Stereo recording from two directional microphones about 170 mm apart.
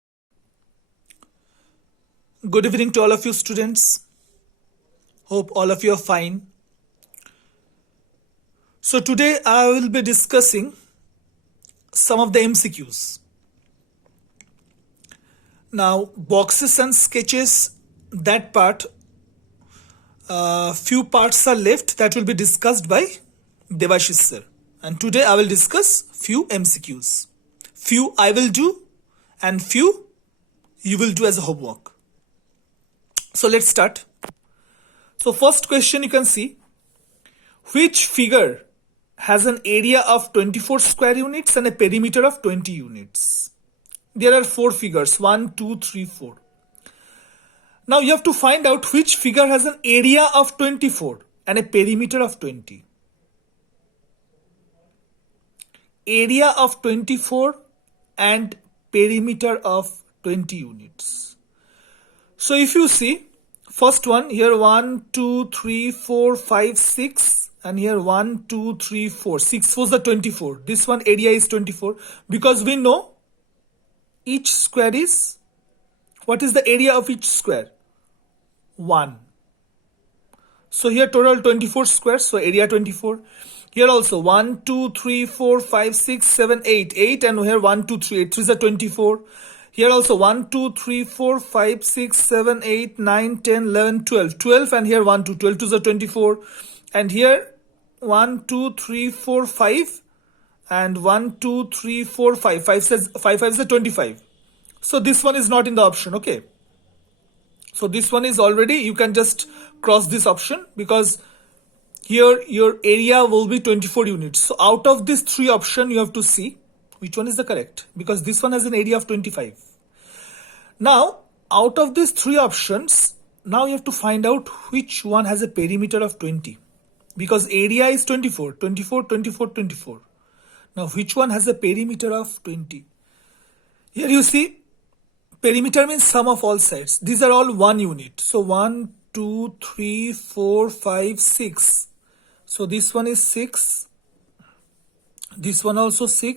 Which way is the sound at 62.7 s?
40° right (ahead or behind).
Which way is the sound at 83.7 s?
40° right (ahead or behind).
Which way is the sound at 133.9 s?
40° right (ahead or behind).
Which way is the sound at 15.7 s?
45° right (ahead or behind).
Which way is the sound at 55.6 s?
40° right (ahead or behind).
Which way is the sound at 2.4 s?
40° right (ahead or behind).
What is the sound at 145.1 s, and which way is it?
Speech, 35° right (ahead or behind).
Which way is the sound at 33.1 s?
40° right (ahead or behind).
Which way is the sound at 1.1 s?
40° right (ahead or behind).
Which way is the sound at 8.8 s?
40° right (ahead or behind).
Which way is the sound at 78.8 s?
35° right (ahead or behind).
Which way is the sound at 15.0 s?
40° right (ahead or behind).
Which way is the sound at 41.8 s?
40° right (ahead or behind).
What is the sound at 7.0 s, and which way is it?
Chewing, 40° right (ahead or behind).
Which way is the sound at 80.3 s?
40° right (ahead or behind).